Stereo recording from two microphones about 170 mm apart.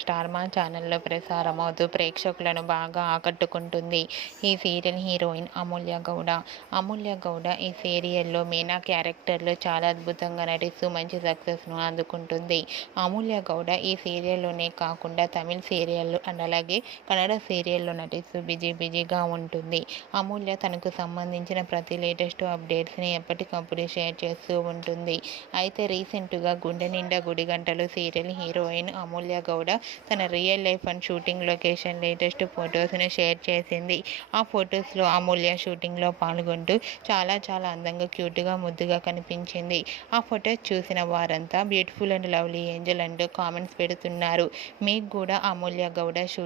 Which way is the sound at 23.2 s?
40° right (ahead or behind).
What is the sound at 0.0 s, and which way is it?
Speech, 35° right (ahead or behind).